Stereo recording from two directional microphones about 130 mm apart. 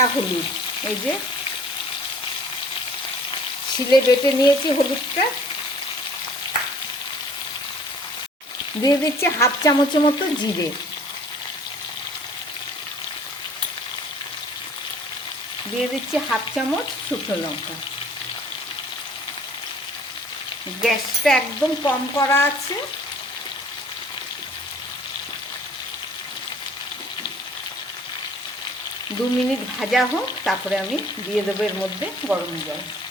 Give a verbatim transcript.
হলুদ, এই যে শিলে বেটে নিয়েছি হলুদটা, দিয়ে দিচ্ছি হাফ চামচের মতো জিরে, দিয়ে দিচ্ছি হাফ চামচ শুকনো লঙ্কা। গ্যাসটা একদম কম করা আছে। দু মিনিট ভাজা হোক, তারপরে আমি দিয়ে দেবো এর মধ্যে গরম জল।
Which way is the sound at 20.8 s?
Centre (ahead or behind).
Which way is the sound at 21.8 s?
20° left (ahead or behind).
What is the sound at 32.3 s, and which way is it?
Speech, 15° right (ahead or behind).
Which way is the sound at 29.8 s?
Centre (ahead or behind).